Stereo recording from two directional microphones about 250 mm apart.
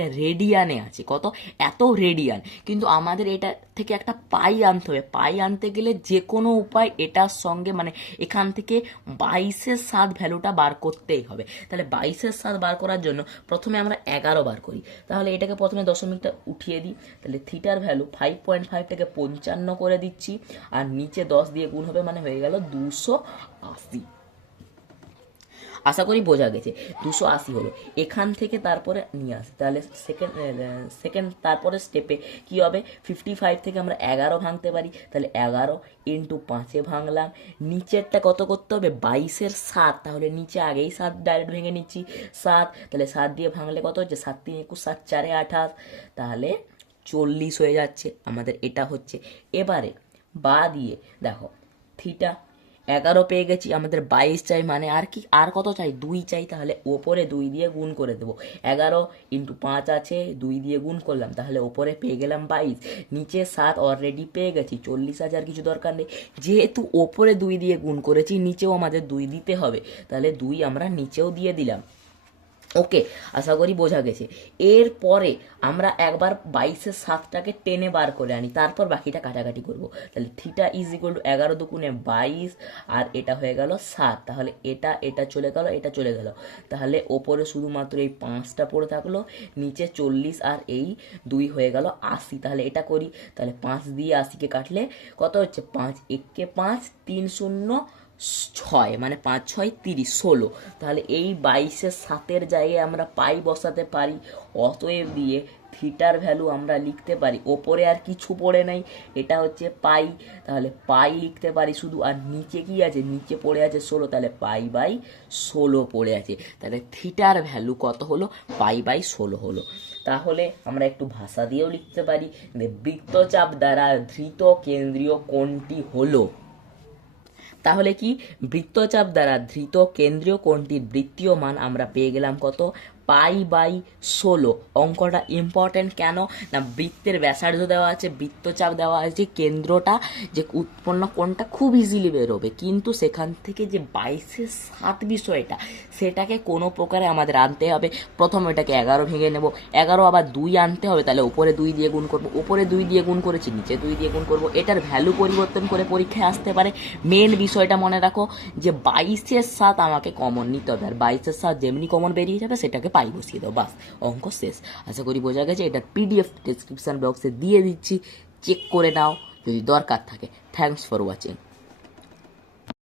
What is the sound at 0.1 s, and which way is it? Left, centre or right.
A woman's voice, right.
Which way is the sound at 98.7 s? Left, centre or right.
Right.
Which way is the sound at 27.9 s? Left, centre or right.
Right.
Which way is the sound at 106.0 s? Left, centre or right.
Right.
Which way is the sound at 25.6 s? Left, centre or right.
Right.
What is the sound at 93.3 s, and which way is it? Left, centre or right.
A woman's voice, right.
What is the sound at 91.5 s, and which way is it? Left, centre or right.
A woman's voice, right.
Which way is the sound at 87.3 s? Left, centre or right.
Right.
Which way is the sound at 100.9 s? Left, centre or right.
Right.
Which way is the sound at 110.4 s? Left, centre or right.
Right.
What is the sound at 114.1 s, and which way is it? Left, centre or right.
Speech, right.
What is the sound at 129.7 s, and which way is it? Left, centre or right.
Speech, right.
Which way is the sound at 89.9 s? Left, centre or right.
Right.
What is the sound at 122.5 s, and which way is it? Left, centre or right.
Speech, right.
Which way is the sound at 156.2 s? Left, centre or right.
Right.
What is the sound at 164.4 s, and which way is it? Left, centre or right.
A woman's voice, right.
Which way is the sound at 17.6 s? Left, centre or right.
Right.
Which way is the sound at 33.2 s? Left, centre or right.
Right.